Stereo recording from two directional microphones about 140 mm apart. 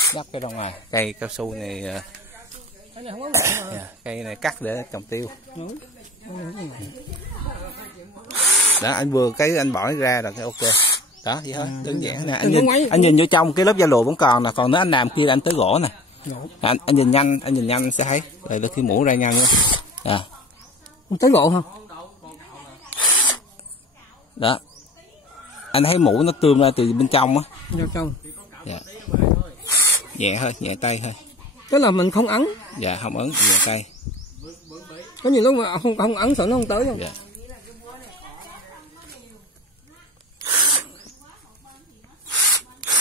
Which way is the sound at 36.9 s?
45° left (ahead or behind).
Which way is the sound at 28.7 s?
50° left (ahead or behind).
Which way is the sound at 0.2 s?
40° left (ahead or behind).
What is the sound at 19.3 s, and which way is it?
Speech, 30° left (ahead or behind).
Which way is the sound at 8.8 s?
30° left (ahead or behind).